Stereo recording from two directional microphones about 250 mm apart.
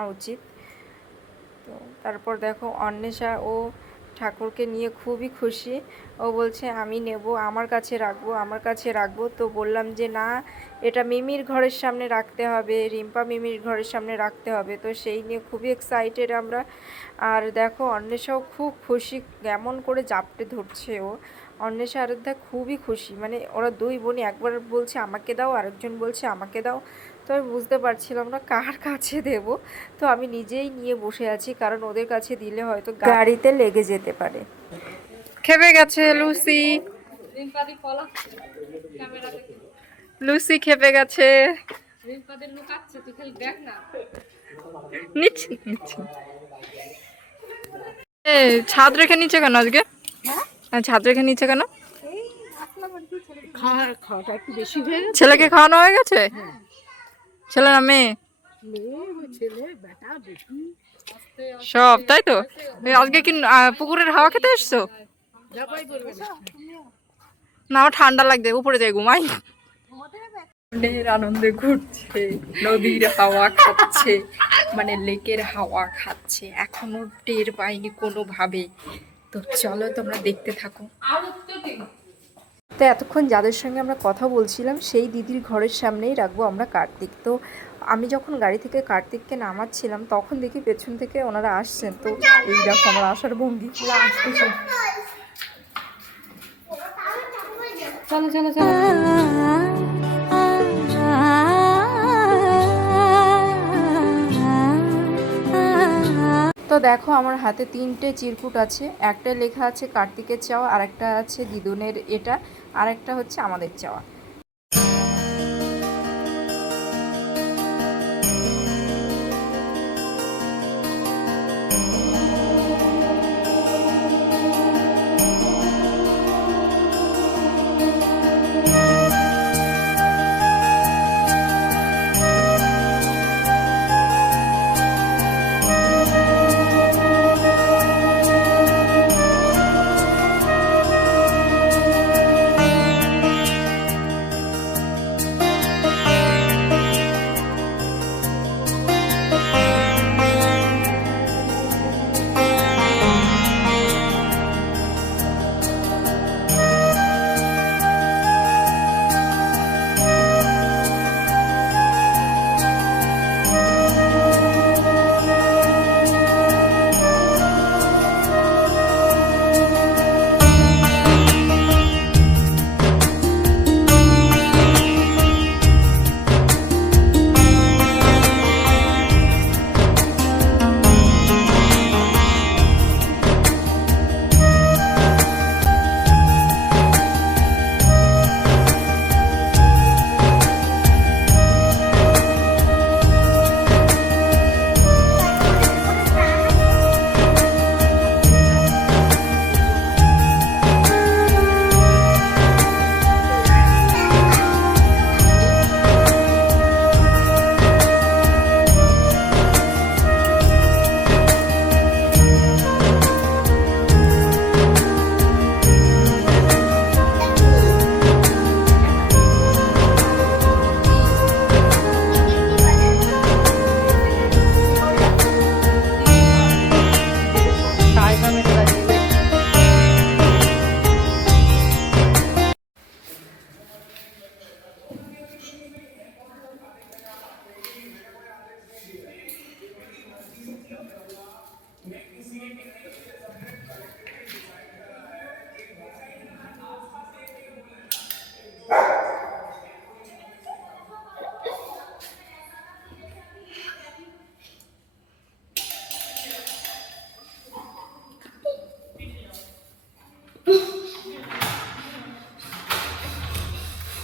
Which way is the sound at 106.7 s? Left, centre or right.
Centre.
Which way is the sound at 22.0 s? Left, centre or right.
Centre.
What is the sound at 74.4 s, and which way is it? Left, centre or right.
Dog, centre.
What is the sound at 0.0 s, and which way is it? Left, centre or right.
A woman's voice, centre.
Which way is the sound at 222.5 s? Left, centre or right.
Centre.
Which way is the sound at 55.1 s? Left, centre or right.
Centre.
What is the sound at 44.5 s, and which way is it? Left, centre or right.
Speech, centre.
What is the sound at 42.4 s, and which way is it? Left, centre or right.
A woman's voice, left.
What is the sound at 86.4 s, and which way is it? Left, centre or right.
Speech, centre.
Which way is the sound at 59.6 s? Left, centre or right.
Left.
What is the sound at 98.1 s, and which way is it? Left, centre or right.
A woman's voice, centre.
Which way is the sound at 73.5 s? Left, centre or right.
Centre.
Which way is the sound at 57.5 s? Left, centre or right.
Centre.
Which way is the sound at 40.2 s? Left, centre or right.
Centre.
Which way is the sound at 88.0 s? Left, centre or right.
Centre.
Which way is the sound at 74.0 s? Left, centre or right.
Centre.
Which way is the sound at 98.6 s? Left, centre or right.
Centre.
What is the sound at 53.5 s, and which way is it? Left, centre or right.
Speech, left.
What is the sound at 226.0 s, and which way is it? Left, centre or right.
Music, centre.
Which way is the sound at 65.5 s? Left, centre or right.
Left.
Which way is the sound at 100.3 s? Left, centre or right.
Centre.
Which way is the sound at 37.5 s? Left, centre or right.
Left.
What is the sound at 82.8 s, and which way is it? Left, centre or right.
Speech, centre.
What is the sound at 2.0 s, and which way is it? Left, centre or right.
A woman's voice, centre.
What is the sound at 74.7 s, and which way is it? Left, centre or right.
A woman's voice, centre.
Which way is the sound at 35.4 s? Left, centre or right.
Centre.